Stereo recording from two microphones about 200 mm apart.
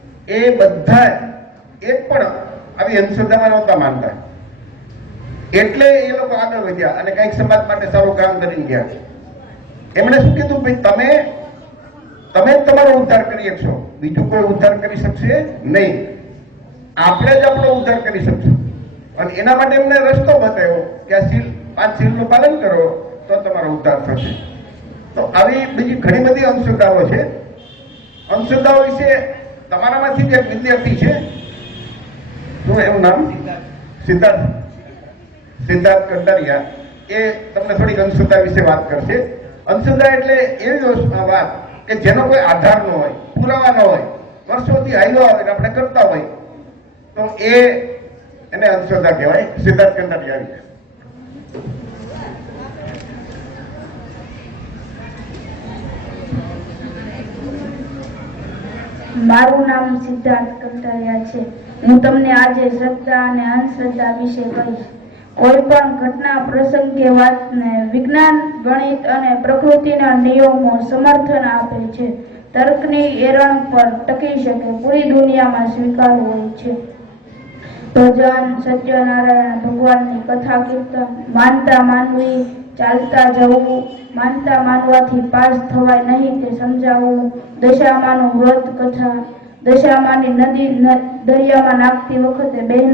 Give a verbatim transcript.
એ બધા એક પણ આવી અંધશ્રદ્ધામાં નહોતા માનતા, એટલે એ લોકો આગળ વધ્યા અને કંઈક સમાજ માટે સારું કામ કરીને ગયા. એમણે શું કીધું, ભાઈ તમે તમે જ તમારો ઉદ્ધાર કરી શકશો, બીજું કોઈ ઉદ્ધાર કરી શકશે નહીં, આપણે જ આપણો ઉદ્ધાર કરી શકશું. અને એના માટે એમને રસ્તો બતાવ્યો કે આ સીલ પાંચ સીલનું પાલન કરો તો તમારો ઉદ્ધાર થશે. તો આવી બીજી ઘણી બધી અંધશ્રદ્ધાઓ છે. અંધશ્રદ્ધાઓ વિશે તમારામાંથી જે વિદ્યાર્થી છે, શું એનું નામ, સિદ્ધાર્થ સિદ્ધાર્થ કંટારિયા, એ તમને થોડીક અંધશ્રદ્ધા વિશે વાત કરશે. અંધશ્રદ્ધા એટલે એવી વાત કે જેનો કોઈ આધાર ન હોય, પુરાવા ન હોય, વર્ષોથી હાલ્યો આવે આપણે કરતા હોય, તો એ એને અંધશ્રદ્ધા કહેવાય. સિદ્ધાર્થ કંટારિયા. મારું નામ સિદ્ધાર્થ કંટારિયા છે. હું તમને આજે શ્રદ્ધા અને અંધશ્રદ્ધા વિશે કહીશ. કોઈ પણ ઘટના, પ્રસંગ કે વાતને વિજ્ઞાન, ગણિત અને પ્રકૃતિના નિયમો સમર્થન આપે છે. તર્કની એરણ પર ટકી શકે, પૂરી દુનિયામાં સ્વીકારવું હોય છે. ભજન, સત્યનારાયણ ભગવાનની કથા કીર્તન, માનતા માનવી, ચાલતા જવું, માનતા માનવાથી પાસ થવાય નહીં તે સમજાવવું, દશામાનું વ્રત કથા, દશામાની નદી દરિયામાં નાખતી વખતે બહેન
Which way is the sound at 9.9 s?
65° right (ahead or behind).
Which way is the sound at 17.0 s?
65° right (ahead or behind).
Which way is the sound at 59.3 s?
65° right (ahead or behind).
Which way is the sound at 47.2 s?
60° right (ahead or behind).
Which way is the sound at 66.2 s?
65° right (ahead or behind).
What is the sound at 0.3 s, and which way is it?
A man's voice, 65° right (ahead or behind).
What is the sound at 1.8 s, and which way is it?
A man's voice, 65° right (ahead or behind).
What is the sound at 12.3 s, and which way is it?
A man's voice, 65° right (ahead or behind).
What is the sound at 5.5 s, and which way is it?
A man's voice, 60° right (ahead or behind).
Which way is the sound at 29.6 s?
65° right (ahead or behind).